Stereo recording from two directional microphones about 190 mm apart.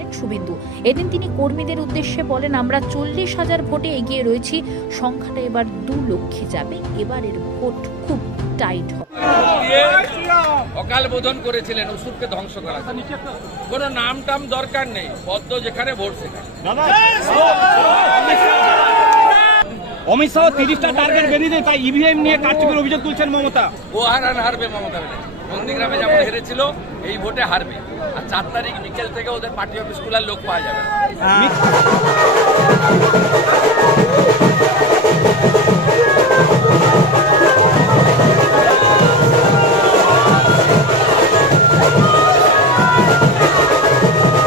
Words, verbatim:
শুভেন্দু। এদিন তিনি কর্মীদের উদ্দেশ্যে বলেন, আমরা চল্লিশ হাজার ভোটে এগিয়ে রয়েছি, সংখ্যাটা এবার দু লক্ষে যাবে, এবারের ভোট খুব টাইট হবে। অকাল বোধন করেছিলেন ওষুধকে ধ্বংস করা, কোনো নাম টাম দরকার নেই, পদ্ম যেখানে ভোট সেখানে। অমিত শাহ তিরিশটা টার্গেট বেরিয়ে দেয়, তাই ইভিএম নিয়ে কারচুপির অভিযোগ তুলছেন মমতা। ও আর হারবে মমতা, নন্দীগ্রামে যেমন হেরেছিল এই ভোটে হারবে, আর চার তারিখ বিকেল থেকে ওদের পার্টি অফিস খোলার লোক পাওয়া যাবে।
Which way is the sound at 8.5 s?
25° right (ahead or behind).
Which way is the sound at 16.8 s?
45° left (ahead or behind).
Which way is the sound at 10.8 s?
10° left (ahead or behind).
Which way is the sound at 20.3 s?
30° right (ahead or behind).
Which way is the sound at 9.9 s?
70° left (ahead or behind).